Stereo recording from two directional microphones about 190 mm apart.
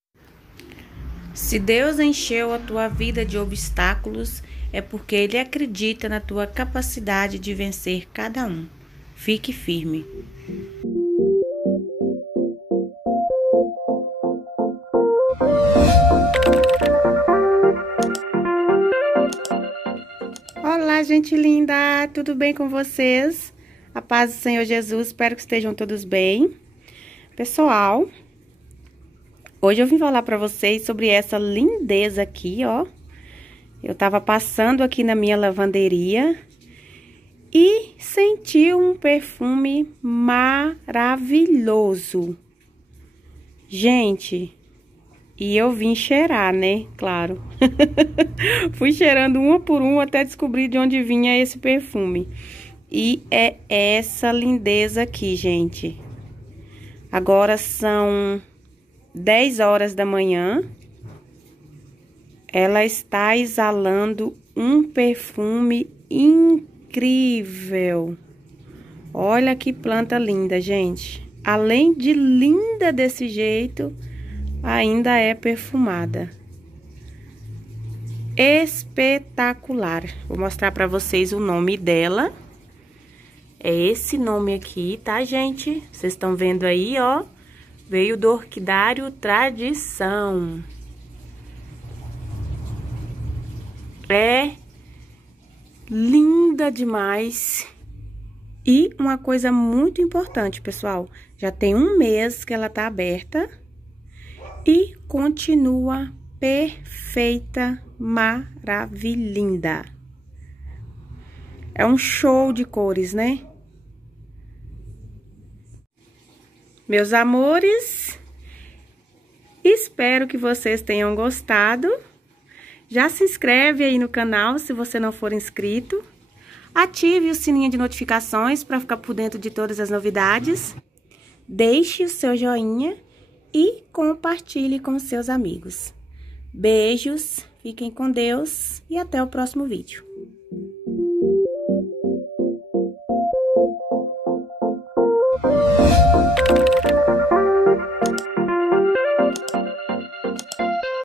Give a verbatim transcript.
Se Deus encheu a tua vida de obstáculos, é porque Ele acredita na tua capacidade de vencer cada um. Fique firme. Olá, gente linda! Tudo bem com vocês? A paz do Senhor Jesus, espero que estejam todos bem. Pessoal, hoje eu vim falar para vocês sobre essa lindeza aqui, ó. Eu tava passando aqui na minha lavanderia e senti um perfume maravilhoso. Gente, e eu vim cheirar, né? Claro. Fui cheirando uma por uma até descobrir de onde vinha esse perfume. E é essa lindeza aqui, gente. Agora são dez horas da manhã. Ela está exalando um perfume incrível. Olha que planta linda, gente. Além de linda desse jeito, ainda é perfumada. Espetacular. Vou mostrar pra vocês o nome dela. É esse nome aqui, tá, gente? Vocês estão vendo aí, ó. Veio do Orquidário Tradição. É linda demais. E uma coisa muito importante, pessoal. Já tem um mês que ela tá aberta. E continua perfeita, maravilhinda. É um show de cores, né? Meus amores, espero que vocês tenham gostado. Já se inscreve aí no canal, se você não for inscrito. Ative o sininho de notificações para ficar por dentro de todas as novidades. Deixe o seu joinha e compartilhe com seus amigos. Beijos, fiquem com Deus e até o próximo vídeo.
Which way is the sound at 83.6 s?
10° left (ahead or behind).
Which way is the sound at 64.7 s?
5° left (ahead or behind).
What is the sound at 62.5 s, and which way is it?
A woman's voice, 5° left (ahead or behind).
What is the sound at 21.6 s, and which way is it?
A woman's voice, 5° left (ahead or behind).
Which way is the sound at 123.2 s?
5° left (ahead or behind).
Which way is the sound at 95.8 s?
15° left (ahead or behind).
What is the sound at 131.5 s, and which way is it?
A woman's voice, 20° left (ahead or behind).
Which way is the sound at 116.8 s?
5° left (ahead or behind).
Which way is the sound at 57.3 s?
5° left (ahead or behind).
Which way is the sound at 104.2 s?
10° left (ahead or behind).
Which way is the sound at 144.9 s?
Centre (ahead or behind).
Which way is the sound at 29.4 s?
5° left (ahead or behind).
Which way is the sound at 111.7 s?
10° left (ahead or behind).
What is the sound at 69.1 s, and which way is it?
Speech, centre (ahead or behind).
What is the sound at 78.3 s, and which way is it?
Speech, 5° left (ahead or behind).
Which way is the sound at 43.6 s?
5° left (ahead or behind).